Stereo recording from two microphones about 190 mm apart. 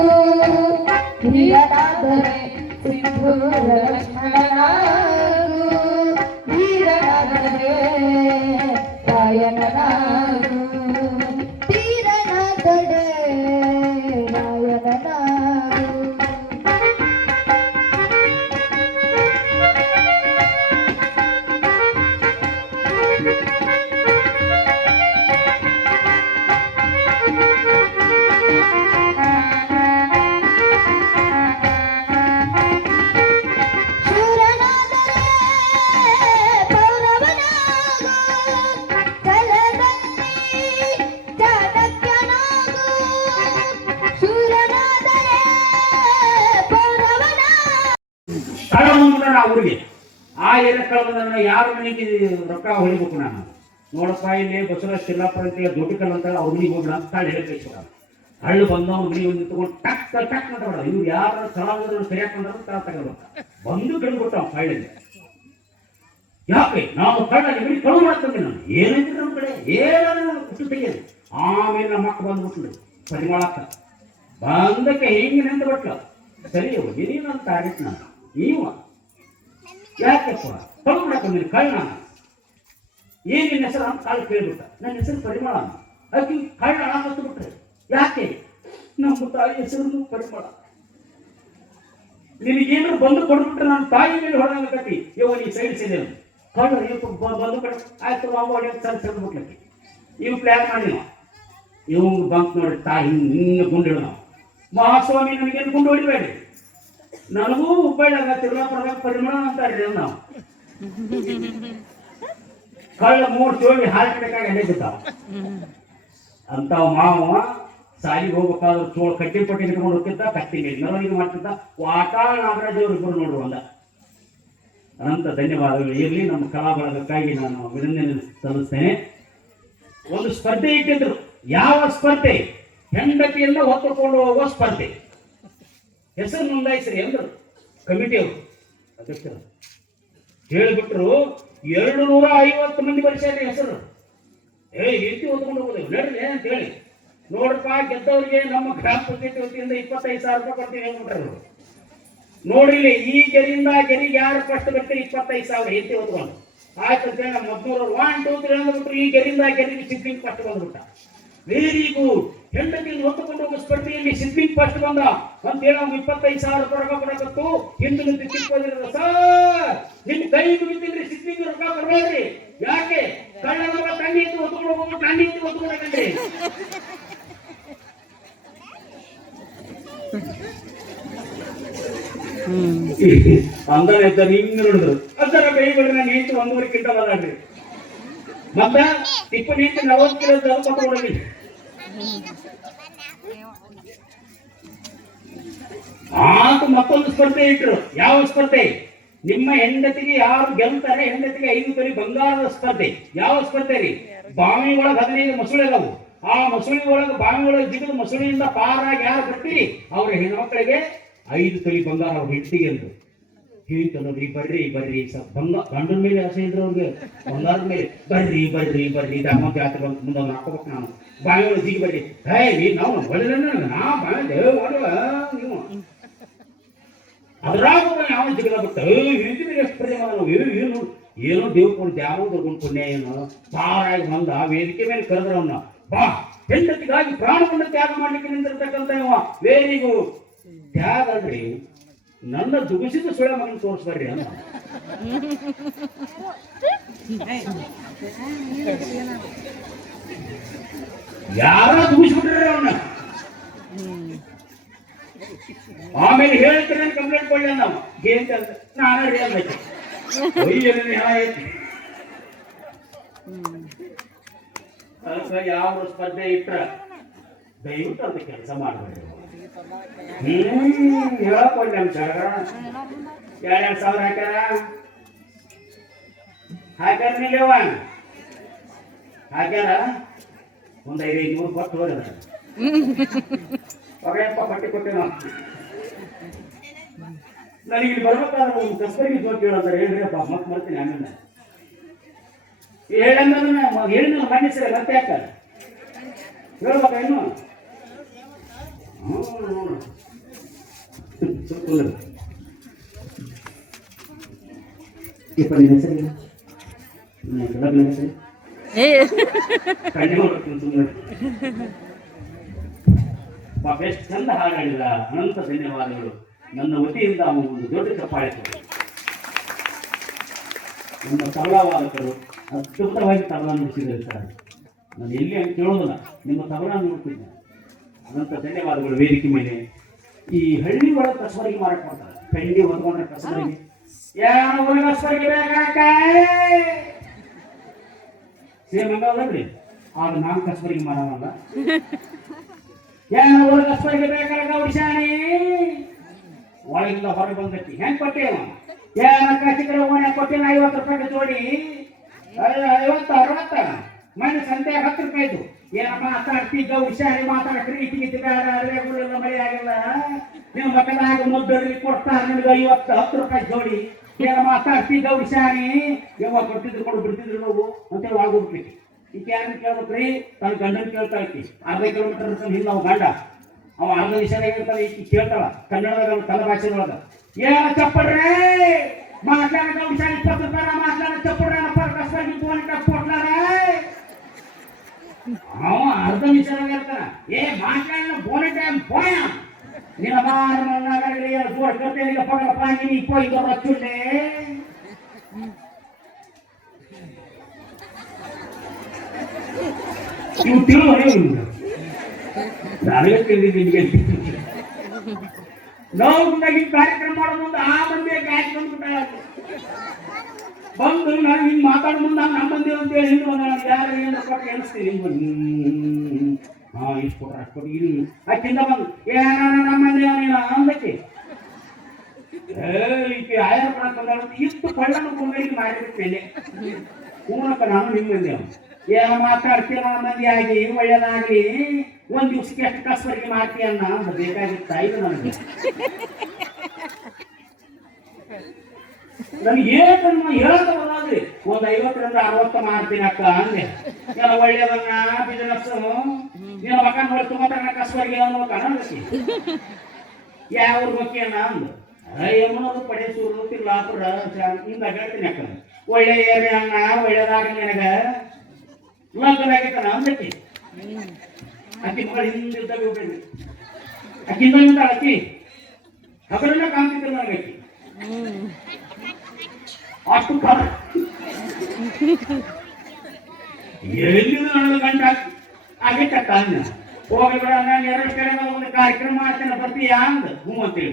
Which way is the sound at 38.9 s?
25° right (ahead or behind).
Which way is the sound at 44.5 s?
25° right (ahead or behind).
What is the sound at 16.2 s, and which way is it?
Music, 25° right (ahead or behind).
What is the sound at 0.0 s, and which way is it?
Music, 25° right (ahead or behind).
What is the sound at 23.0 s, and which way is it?
Music, 30° right (ahead or behind).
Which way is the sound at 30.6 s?
25° right (ahead or behind).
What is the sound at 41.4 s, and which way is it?
Music, 30° right (ahead or behind).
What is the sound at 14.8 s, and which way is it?
Singing, 30° right (ahead or behind).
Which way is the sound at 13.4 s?
30° right (ahead or behind).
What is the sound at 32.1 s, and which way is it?
Music, 25° right (ahead or behind).